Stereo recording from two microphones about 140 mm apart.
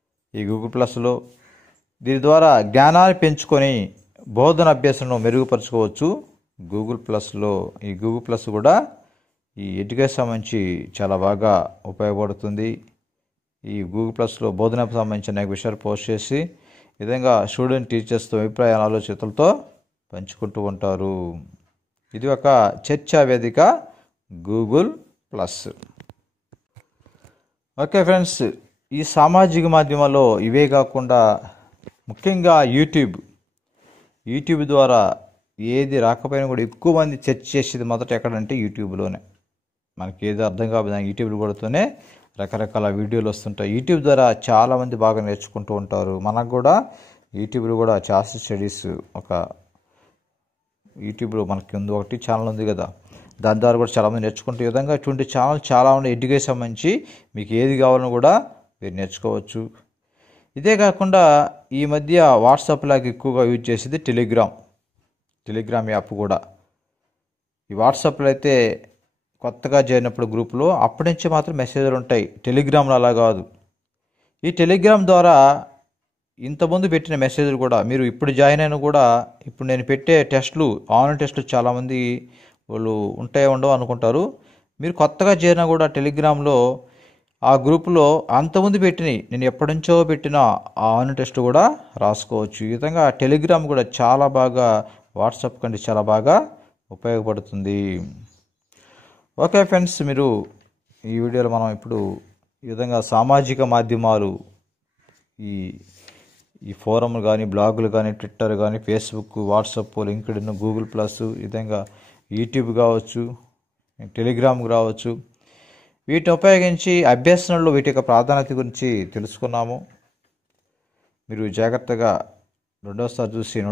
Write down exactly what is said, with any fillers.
ఈ గూగుల్ ప్లస్లో. దీని ద్వారా జ్ఞానాన్ని పెంచుకొని బోధన అభ్యాసను మెరుగుపరచుకోవచ్చు. గూగుల్ ప్లస్లో ఈ గూగుల్ ప్లస్ కూడా ఈ ఎడ్యుకేషన్ సంబంధించి చాలా బాగా ఉపయోగపడుతుంది. ఈ గూగుల్ ప్లస్లో బోధనకు సంబంధించిన అనేక విషయాలు పోస్ట్ చేసి ఈ విధంగా స్టూడెంట్ టీచర్స్తో అభిప్రాయ ఆలోచనలతో పంచుకుంటూ ఉంటారు. ఇది ఒక చర్చా వేదిక గూగుల్ ప్లస్. ఓకే ఫ్రెండ్స్, ఈ సామాజిక మాధ్యమాల్లో ఇవే కాకుండా ముఖ్యంగా యూట్యూబ్ యూట్యూబ్ ద్వారా ఏది రాకపోయినా కూడా ఎక్కువ మంది చర్చ చేసేది మొదట ఎక్కడంటే యూట్యూబ్లోనే. మనకి ఏదో అర్థం కాదు యూట్యూబ్లో కూడాతోనే రకరకాల వీడియోలు వస్తుంటాయి. యూట్యూబ్ ద్వారా చాలామంది బాగా నేర్చుకుంటూ ఉంటారు. మనకు కూడా యూట్యూబ్లో కూడా చాస్ స్టడీస్ ఒక యూట్యూబ్లో మనకి ఉంది ఒకటి ఛానల్ ఉంది కదా, దాని ద్వారా కూడా చాలామంది నేర్చుకుంటే ఈ విధంగా ఇటువంటి ఛానల్ చాలా ఉన్నాయి. ఎడ్యుకేషన్ సంబంధించి మీకు ఏది కావాలని కూడా మీరు నేర్చుకోవచ్చు. ఇదే కాకుండా ఈ మధ్య వాట్సాప్ లాగా ఎక్కువగా యూజ్ చేసేది టెలిగ్రామ్ టెలిగ్రామ్ యాప్ కూడా. ఈ వాట్సాప్లో అయితే కొత్తగా చేరినప్పుడు గ్రూప్లో అప్పటి నుంచి మాత్రం మెసేజ్లు ఉంటాయి. టెలిగ్రామ్లో అలా కాదు. ఈ టెలిగ్రామ్ ద్వారా ఇంతకుముందు పెట్టిన మెసేజ్లు కూడా మీరు ఇప్పుడు జాయిన్ అయినా కూడా ఇప్పుడు నేను పెట్టే టెస్టులు ఆన్లైన్ టెస్టులు చాలామంది వాళ్ళు ఉంటాయో ఉండవు అనుకుంటారు. మీరు కొత్తగా చేరినా కూడా టెలిగ్రామ్లో ఆ గ్రూపులో అంతకుముందు పెట్టినవి నేను ఎప్పటి నుంచో పెట్టిన ఆ ఆన్లైన్ టెస్ట్ కూడా రాసుకోవచ్చు. ఈ విధంగా టెలిగ్రామ్ కూడా చాలా బాగా వాట్సాప్ కంటే చాలా బాగా ఉపయోగపడుతుంది. ఓకే ఫ్రెండ్స్, మీరు ఈ వీడియోలో మనం ఇప్పుడు ఈ విధంగా సామాజిక మాధ్యమాలు ఈ ఈ ఫోరంలు కానీ బ్లాగులు కానీ ట్విట్టర్ కానీ Facebook WhatsApp LinkedIn Google plus ఈ విధంగా యూట్యూబ్ కావచ్చు టెలిగ్రామ్ కావచ్చు వీటిని ఉపయోగించి అభ్యసనంలో వీటి యొక్క ప్రాధాన్యత గురించి తెలుసుకున్నాము. మీరు జాగ్రత్తగా రెండోసారి చూసి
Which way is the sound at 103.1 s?
15° left (ahead or behind).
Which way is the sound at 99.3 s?
15° left (ahead or behind).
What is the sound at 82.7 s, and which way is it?
A man's voice, 5° left (ahead or behind).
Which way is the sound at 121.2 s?
10° left (ahead or behind).